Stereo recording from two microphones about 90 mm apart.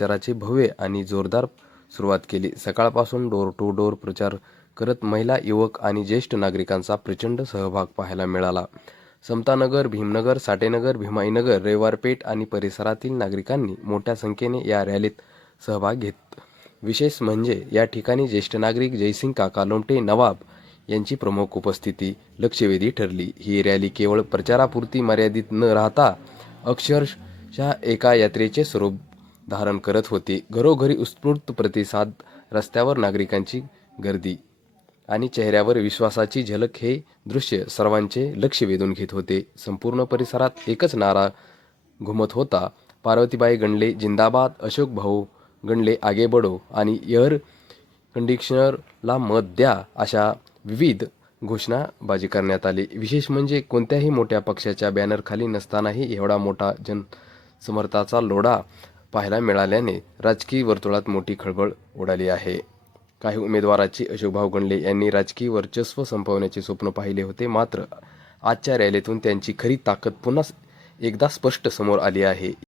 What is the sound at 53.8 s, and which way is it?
A man's voice, 65° left (ahead or behind).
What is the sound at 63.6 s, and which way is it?
Speech, 65° left (ahead or behind).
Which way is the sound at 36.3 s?
55° left (ahead or behind).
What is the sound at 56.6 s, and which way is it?
Speech, 65° left (ahead or behind).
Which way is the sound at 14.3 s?
55° left (ahead or behind).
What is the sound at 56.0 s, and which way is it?
Speech, 70° left (ahead or behind).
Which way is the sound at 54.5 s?
65° left (ahead or behind).